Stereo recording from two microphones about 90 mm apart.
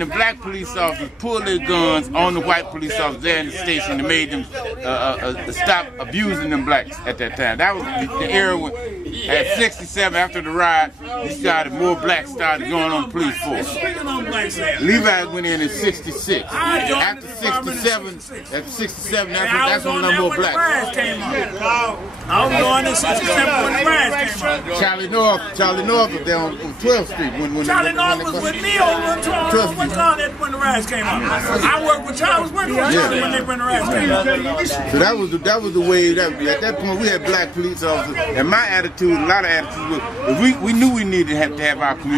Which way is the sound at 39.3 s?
25° left (ahead or behind).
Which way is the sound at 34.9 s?
50° left (ahead or behind).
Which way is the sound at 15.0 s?
45° left (ahead or behind).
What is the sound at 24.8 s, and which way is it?
A man's voice, 60° left (ahead or behind).